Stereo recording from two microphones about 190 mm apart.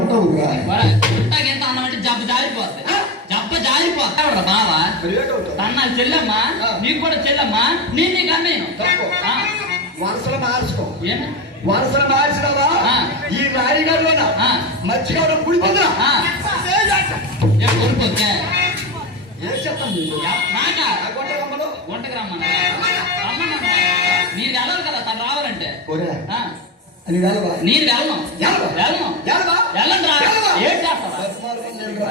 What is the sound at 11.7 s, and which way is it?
Speech, 65° right (ahead or behind).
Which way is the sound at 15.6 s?
65° right (ahead or behind).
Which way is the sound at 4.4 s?
65° right (ahead or behind).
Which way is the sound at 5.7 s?
65° right (ahead or behind).